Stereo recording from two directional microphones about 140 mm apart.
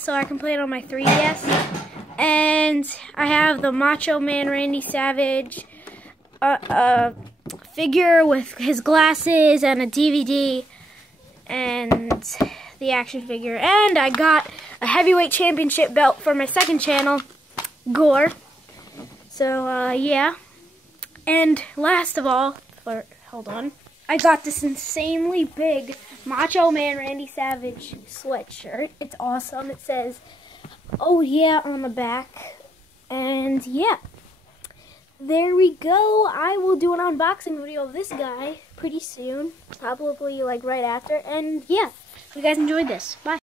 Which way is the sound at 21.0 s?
10° left (ahead or behind).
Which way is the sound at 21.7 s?
10° left (ahead or behind).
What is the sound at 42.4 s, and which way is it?
Speech, 5° right (ahead or behind).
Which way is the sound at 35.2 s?
25° left (ahead or behind).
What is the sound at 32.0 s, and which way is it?
A woman's voice, 20° left (ahead or behind).